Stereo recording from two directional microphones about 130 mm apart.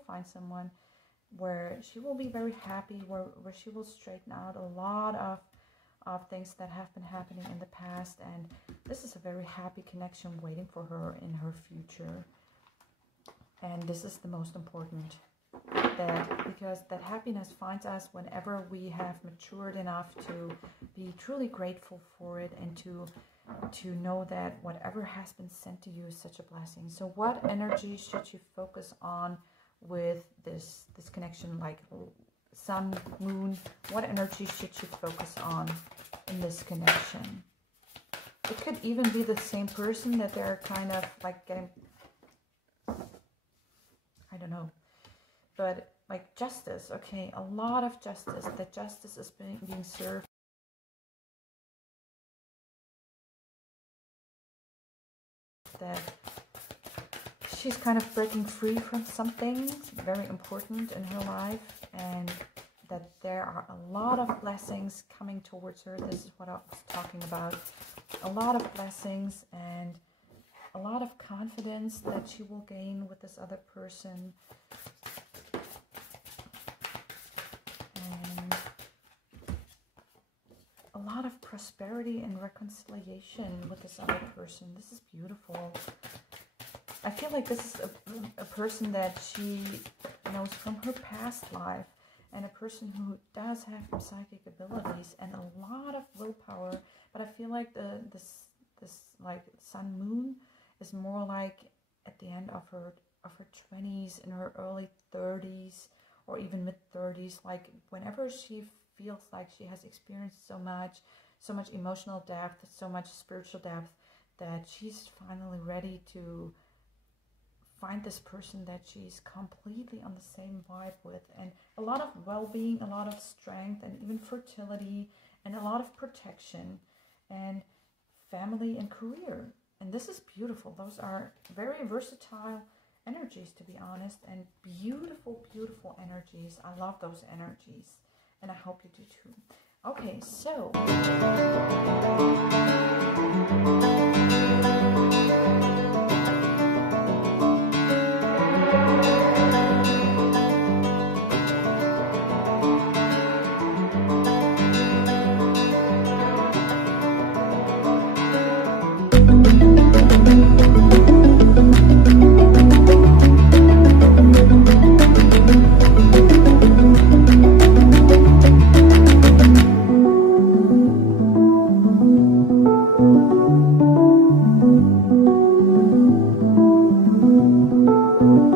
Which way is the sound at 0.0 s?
25° left (ahead or behind).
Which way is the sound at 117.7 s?
30° left (ahead or behind).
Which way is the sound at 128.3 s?
35° left (ahead or behind).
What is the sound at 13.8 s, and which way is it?
Speech, 30° left (ahead or behind).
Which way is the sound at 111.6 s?
30° left (ahead or behind).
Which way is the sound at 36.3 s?
30° left (ahead or behind).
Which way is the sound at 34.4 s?
50° left (ahead or behind).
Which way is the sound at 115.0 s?
30° left (ahead or behind).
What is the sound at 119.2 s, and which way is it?
Speech, 30° left (ahead or behind).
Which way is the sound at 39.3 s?
40° left (ahead or behind).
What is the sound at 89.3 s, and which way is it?
Speech, 45° left (ahead or behind).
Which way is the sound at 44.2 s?
30° left (ahead or behind).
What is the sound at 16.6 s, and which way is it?
Speech, 25° left (ahead or behind).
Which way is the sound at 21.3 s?
25° left (ahead or behind).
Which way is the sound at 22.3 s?
25° left (ahead or behind).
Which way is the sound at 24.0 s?
25° left (ahead or behind).